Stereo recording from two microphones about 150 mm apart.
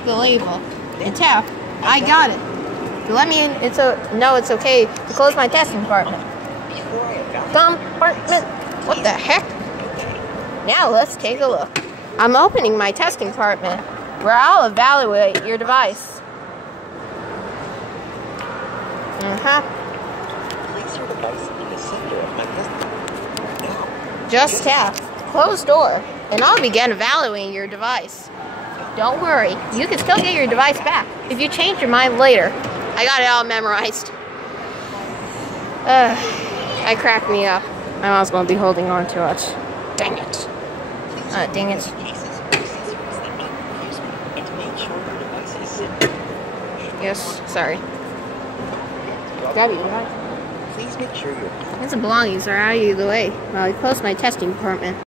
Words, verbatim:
the label and tap. I got it. Let me in. It's a no. It's okay to close my testing compartment. Compartment. What the heck? Now let's take a look. I'm opening my testing compartment, where I'll evaluate your device. Uh huh. Place your device in the center of my testing. Now. Just tap. Close door, and I'll begin evaluating your device. Don't worry, you can still get your device back if you change your mind later. I got it all memorized. Uh, I cracked me up. My mom's gonna be holding on to it. Dang it. Uh, dang it. Yes, sorry. Daddy, right? Please make sure your His belongings are out of the way while I close my testing compartment.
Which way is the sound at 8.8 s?
Centre (ahead or behind).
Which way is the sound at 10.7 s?
15° left (ahead or behind).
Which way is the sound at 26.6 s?
Centre (ahead or behind).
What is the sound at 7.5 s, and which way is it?
Speech, 20° left (ahead or behind).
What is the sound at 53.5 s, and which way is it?
A woman's voice, 15° left (ahead or behind).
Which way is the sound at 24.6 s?
15° left (ahead or behind).